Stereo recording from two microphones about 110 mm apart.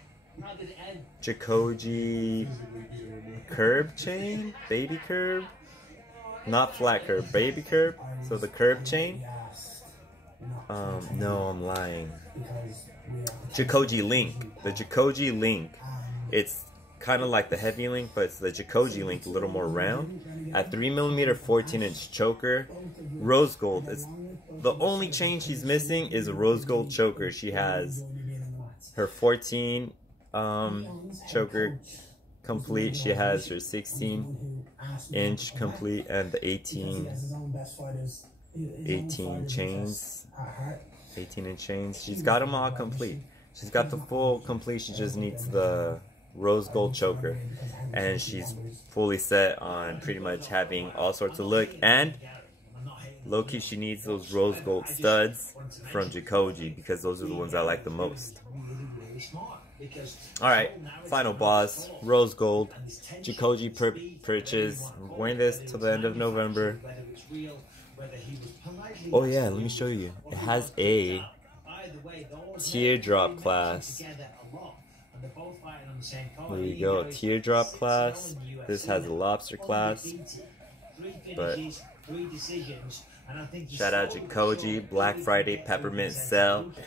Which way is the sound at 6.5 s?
35° left (ahead or behind).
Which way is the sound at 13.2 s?
30° left (ahead or behind).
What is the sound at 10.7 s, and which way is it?
Speech, 35° left (ahead or behind).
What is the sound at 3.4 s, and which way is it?
Speech, 30° left (ahead or behind).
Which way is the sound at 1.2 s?
30° left (ahead or behind).